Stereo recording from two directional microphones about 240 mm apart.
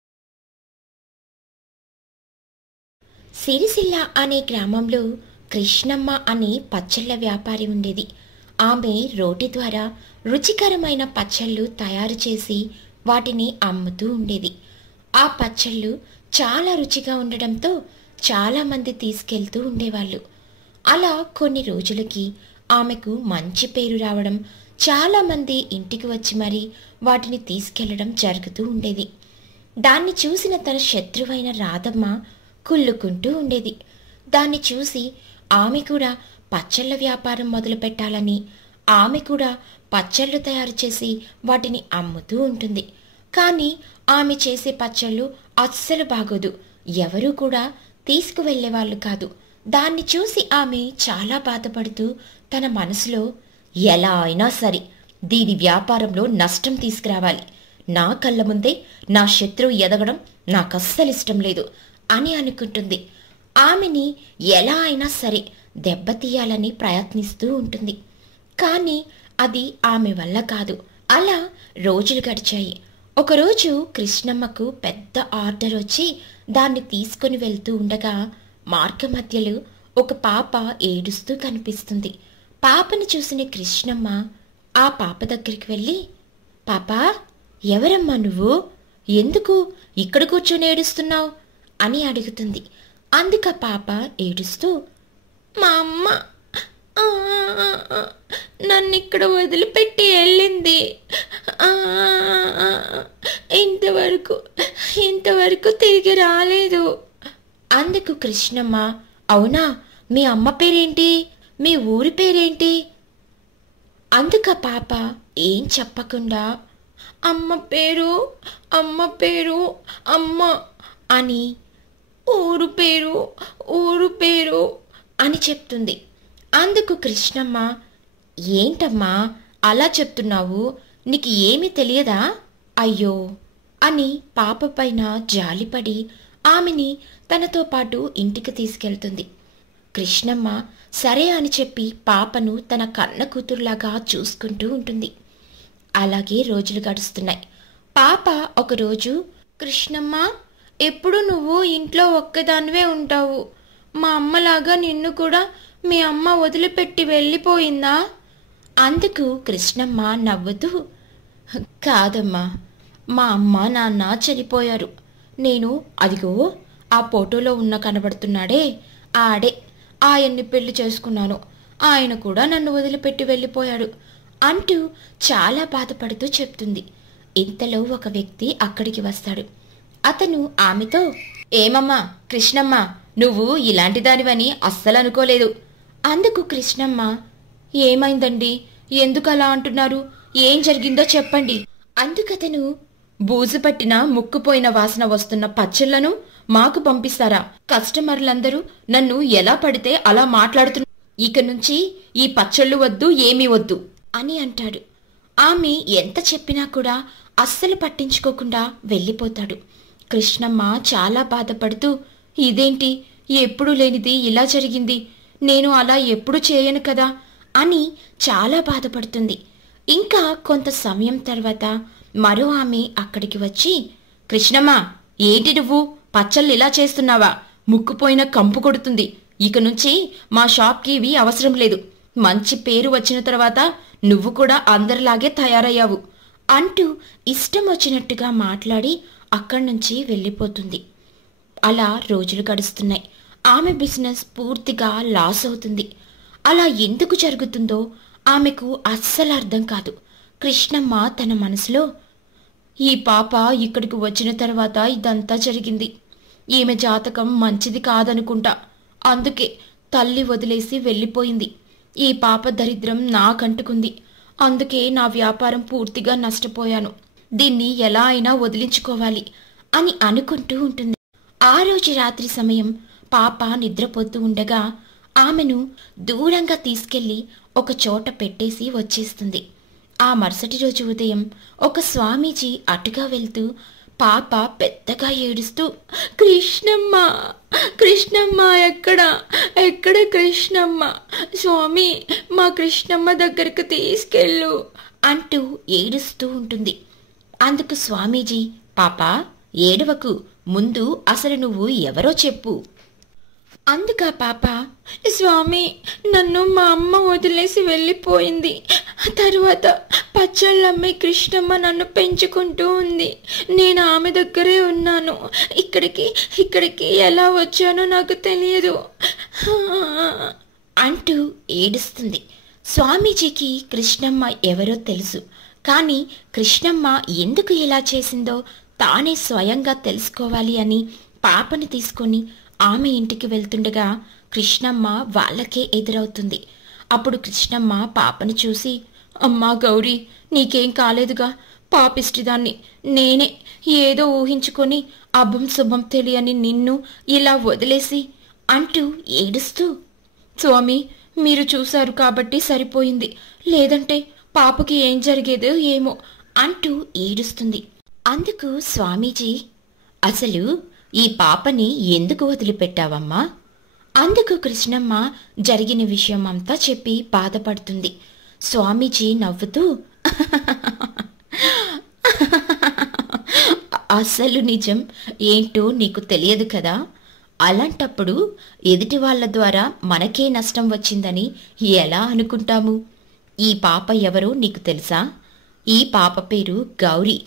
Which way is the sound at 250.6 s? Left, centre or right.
Right.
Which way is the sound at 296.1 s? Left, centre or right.
Right.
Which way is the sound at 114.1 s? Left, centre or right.
Right.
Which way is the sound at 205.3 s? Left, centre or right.
Right.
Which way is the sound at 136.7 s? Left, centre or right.
Right.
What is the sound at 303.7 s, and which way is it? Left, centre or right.
A woman's voice, right.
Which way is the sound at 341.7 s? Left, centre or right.
Right.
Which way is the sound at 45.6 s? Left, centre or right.
Right.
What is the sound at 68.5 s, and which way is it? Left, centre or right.
A woman's voice, right.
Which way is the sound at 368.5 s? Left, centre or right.
Right.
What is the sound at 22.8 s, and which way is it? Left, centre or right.
A woman's voice, right.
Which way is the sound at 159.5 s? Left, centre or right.
Right.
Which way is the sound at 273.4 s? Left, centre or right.
Right.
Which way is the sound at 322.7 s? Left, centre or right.
Right.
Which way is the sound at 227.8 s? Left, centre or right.
Right.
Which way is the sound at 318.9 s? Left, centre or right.
Right.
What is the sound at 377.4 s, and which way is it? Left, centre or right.
Speech, right.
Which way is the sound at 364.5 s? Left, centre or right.
Right.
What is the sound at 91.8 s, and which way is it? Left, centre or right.
Hiccup, right.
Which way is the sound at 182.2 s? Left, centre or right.
Right.